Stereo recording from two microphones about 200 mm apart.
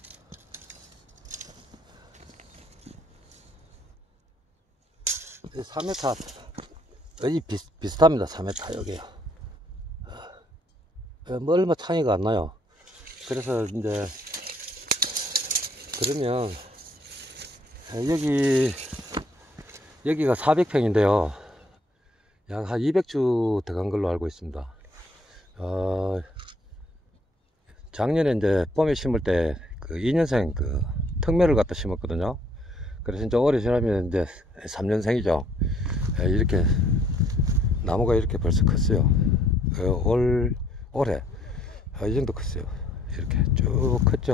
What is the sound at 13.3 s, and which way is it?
Speech, 10° right (ahead or behind).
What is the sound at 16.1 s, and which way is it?
Speech, 25° right (ahead or behind).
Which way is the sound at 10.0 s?
20° right (ahead or behind).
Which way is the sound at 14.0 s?
45° right (ahead or behind).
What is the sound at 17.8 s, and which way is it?
Speech, 20° right (ahead or behind).